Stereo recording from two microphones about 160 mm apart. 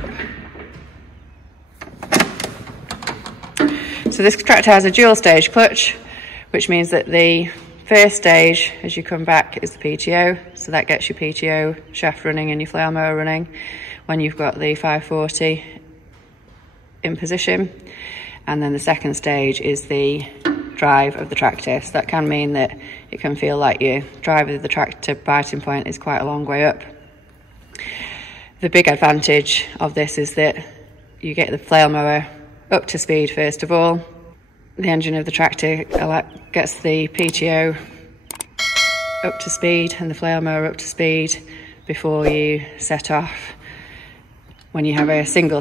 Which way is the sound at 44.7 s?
5° left (ahead or behind).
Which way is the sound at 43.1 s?
5° right (ahead or behind).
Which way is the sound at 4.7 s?
10° left (ahead or behind).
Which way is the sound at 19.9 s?
10° left (ahead or behind).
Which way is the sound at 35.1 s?
5° left (ahead or behind).